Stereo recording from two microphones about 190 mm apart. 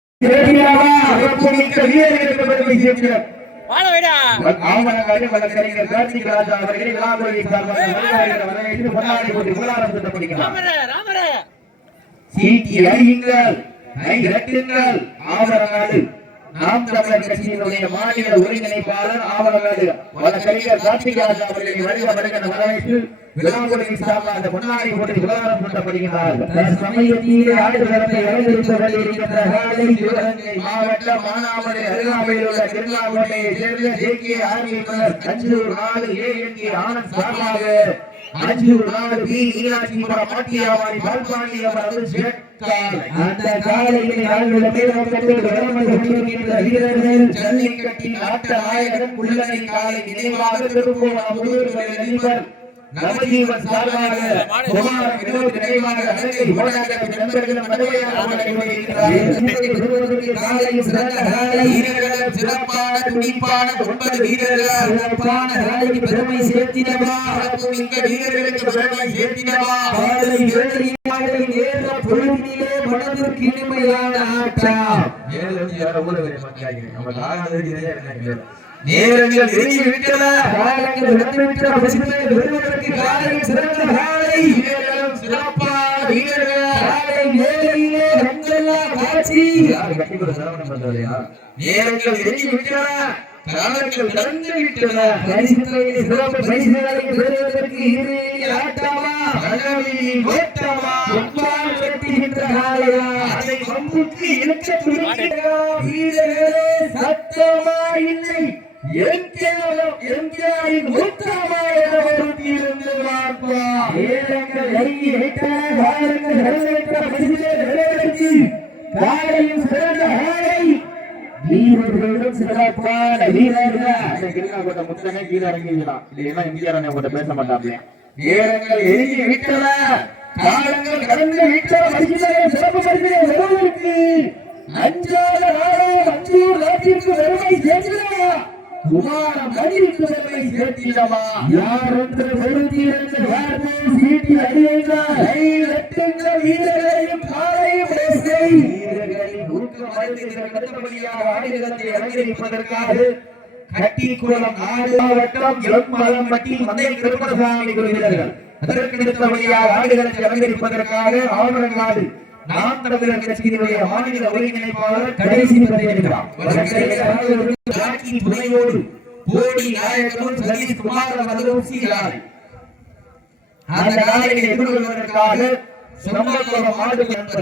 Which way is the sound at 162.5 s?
70° right (ahead or behind).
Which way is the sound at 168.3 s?
60° right (ahead or behind).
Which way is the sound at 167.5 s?
60° right (ahead or behind).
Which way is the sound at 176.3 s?
50° left (ahead or behind).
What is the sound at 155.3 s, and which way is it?
A man's voice, 65° right (ahead or behind).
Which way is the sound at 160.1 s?
70° right (ahead or behind).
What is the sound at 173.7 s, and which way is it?
A man's voice, 65° right (ahead or behind).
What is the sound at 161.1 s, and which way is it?
A man's voice, 5° right (ahead or behind).